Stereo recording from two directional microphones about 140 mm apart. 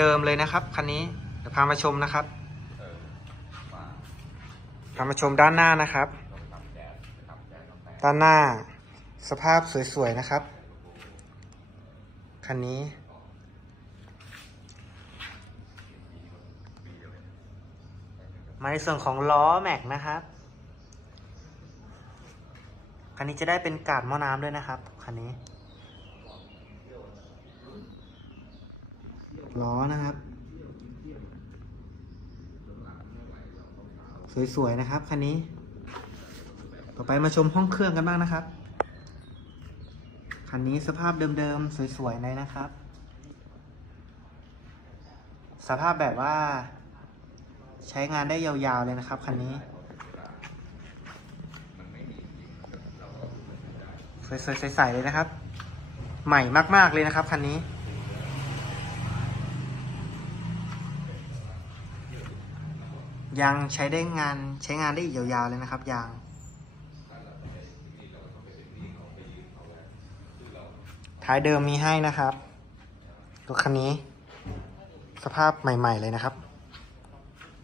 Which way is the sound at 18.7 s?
15° right (ahead or behind).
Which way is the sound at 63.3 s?
10° right (ahead or behind).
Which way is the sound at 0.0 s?
5° right (ahead or behind).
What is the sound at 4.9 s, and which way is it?
Speech, 15° right (ahead or behind).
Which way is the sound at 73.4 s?
5° left (ahead or behind).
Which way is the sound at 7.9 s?
20° right (ahead or behind).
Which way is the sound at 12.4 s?
30° right (ahead or behind).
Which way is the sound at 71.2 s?
10° right (ahead or behind).